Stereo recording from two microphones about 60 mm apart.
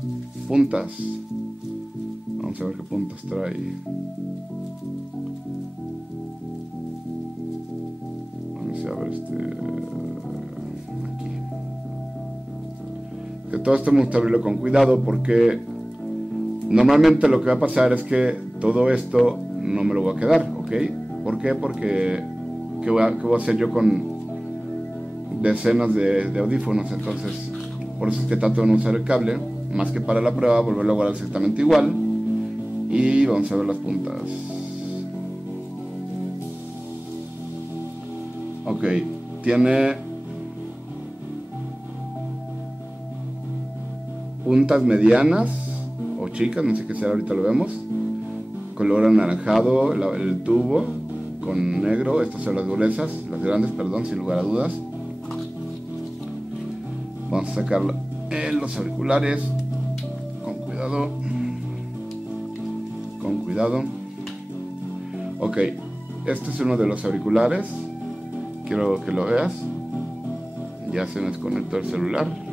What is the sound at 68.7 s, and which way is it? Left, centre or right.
Speech, centre.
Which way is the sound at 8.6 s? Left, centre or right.
Centre.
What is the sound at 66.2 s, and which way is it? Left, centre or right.
Speech, centre.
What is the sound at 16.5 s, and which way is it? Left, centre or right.
Music, centre.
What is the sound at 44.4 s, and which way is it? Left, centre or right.
Speech, centre.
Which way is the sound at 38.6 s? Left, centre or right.
Centre.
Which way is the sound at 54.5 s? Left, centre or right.
Centre.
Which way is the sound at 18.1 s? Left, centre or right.
Centre.